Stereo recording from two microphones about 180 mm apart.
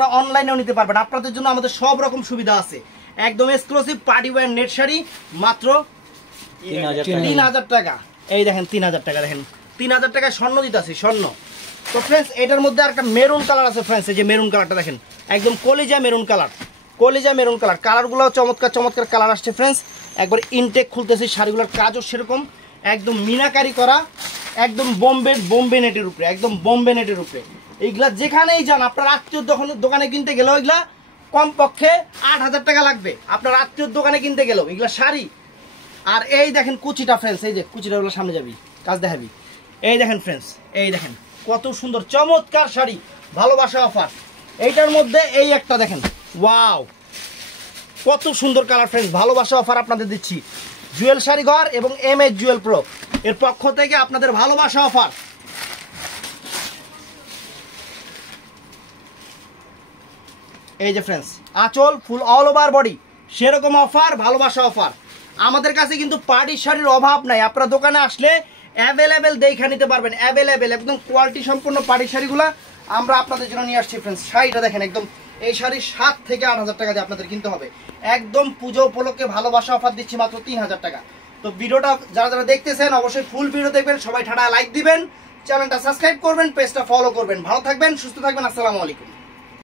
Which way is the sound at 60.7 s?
40° left (ahead or behind).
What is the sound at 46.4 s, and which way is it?
Speech, 45° left (ahead or behind).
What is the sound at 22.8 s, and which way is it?
A woman's voice, 50° left (ahead or behind).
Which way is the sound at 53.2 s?
45° left (ahead or behind).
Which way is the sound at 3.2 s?
70° left (ahead or behind).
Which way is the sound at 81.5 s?
5° right (ahead or behind).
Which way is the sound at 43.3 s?
50° left (ahead or behind).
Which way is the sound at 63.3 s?
40° left (ahead or behind).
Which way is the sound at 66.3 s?
30° left (ahead or behind).